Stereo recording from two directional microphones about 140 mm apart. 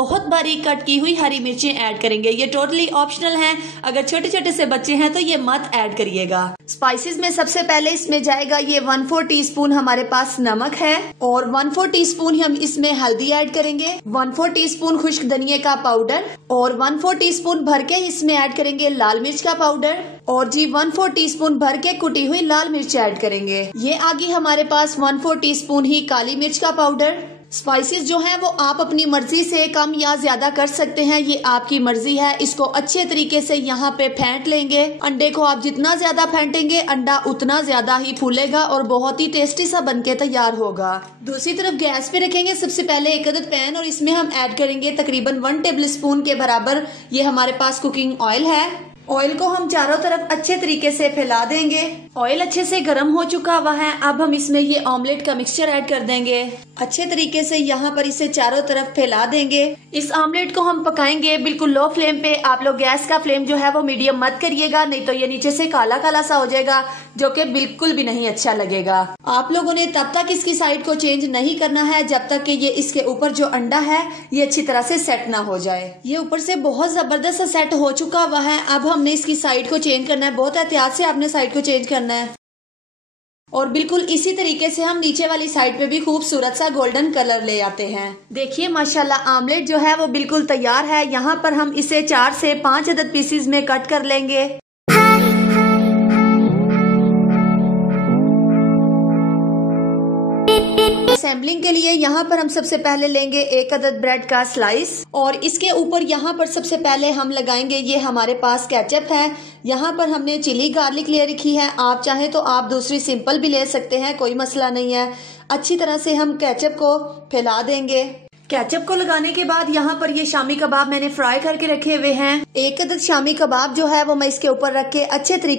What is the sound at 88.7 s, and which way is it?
A woman's voice, 25° left (ahead or behind).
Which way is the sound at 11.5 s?
30° left (ahead or behind).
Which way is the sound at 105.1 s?
40° left (ahead or behind).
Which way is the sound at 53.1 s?
10° right (ahead or behind).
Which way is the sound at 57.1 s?
55° left (ahead or behind).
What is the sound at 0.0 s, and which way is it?
A woman's voice, 50° right (ahead or behind).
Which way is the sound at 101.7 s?
25° left (ahead or behind).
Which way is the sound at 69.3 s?
40° left (ahead or behind).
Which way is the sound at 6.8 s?
10° left (ahead or behind).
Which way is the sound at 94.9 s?
Centre (ahead or behind).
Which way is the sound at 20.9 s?
25° left (ahead or behind).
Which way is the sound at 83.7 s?
35° left (ahead or behind).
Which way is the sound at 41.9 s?
30° left (ahead or behind).